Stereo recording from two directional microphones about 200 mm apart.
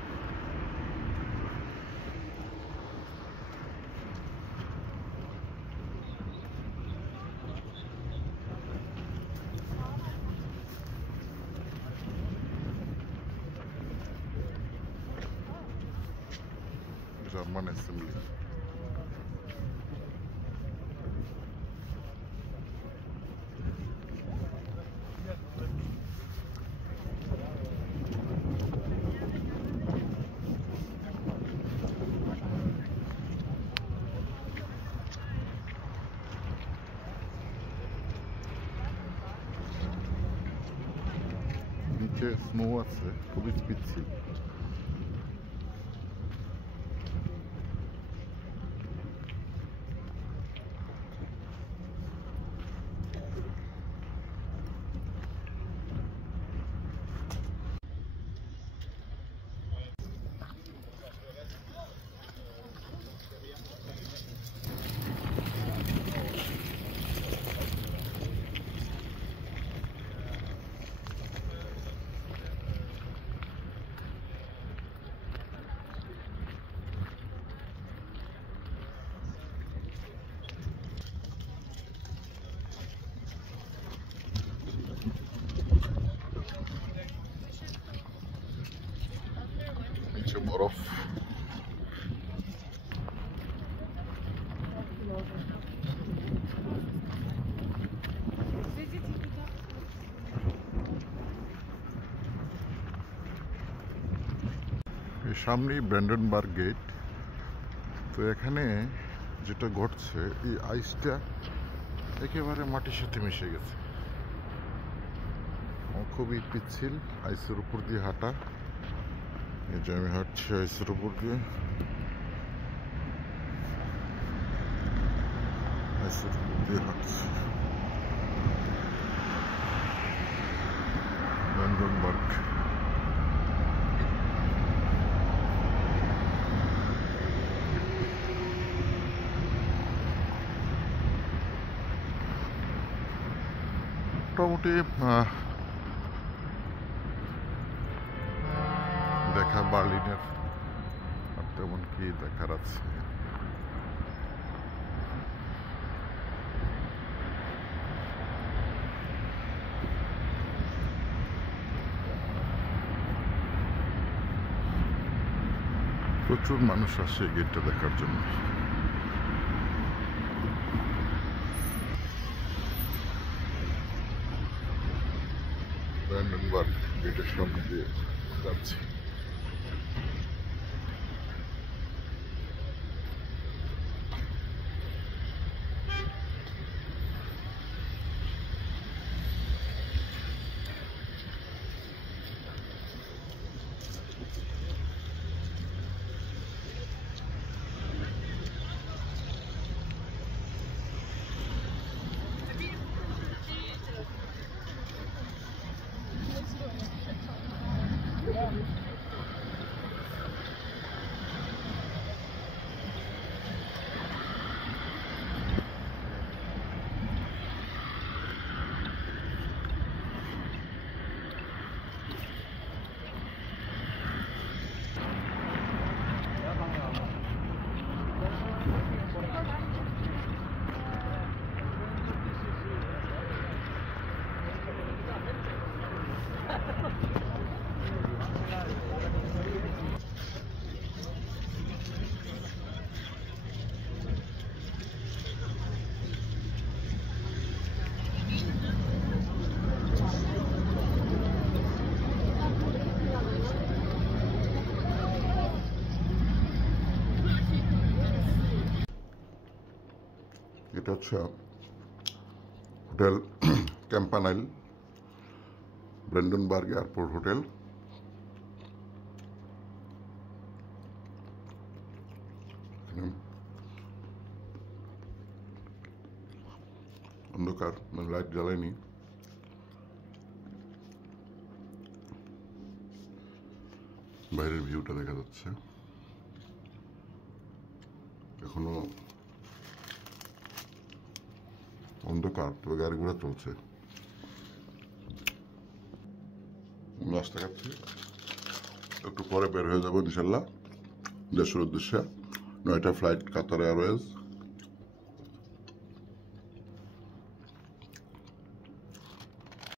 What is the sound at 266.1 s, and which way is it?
A man's voice, 10° left (ahead or behind).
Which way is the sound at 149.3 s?
5° right (ahead or behind).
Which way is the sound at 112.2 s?
10° right (ahead or behind).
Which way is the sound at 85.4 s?
Centre (ahead or behind).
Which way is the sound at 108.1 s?
10° right (ahead or behind).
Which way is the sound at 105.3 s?
10° right (ahead or behind).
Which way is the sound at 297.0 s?
Centre (ahead or behind).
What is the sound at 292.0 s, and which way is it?
Speech, 10° left (ahead or behind).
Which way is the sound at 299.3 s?
Centre (ahead or behind).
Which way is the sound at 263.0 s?
10° left (ahead or behind).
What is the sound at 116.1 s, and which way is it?
Speech, 15° right (ahead or behind).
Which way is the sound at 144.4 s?
5° right (ahead or behind).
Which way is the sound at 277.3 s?
Centre (ahead or behind).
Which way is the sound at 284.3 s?
5° left (ahead or behind).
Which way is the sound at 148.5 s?
85° right.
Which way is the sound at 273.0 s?
15° left (ahead or behind).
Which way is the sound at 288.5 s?
5° left (ahead or behind).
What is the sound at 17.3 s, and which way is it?
Speech, 10° right (ahead or behind).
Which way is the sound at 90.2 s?
25° right (ahead or behind).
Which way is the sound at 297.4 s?
25° left (ahead or behind).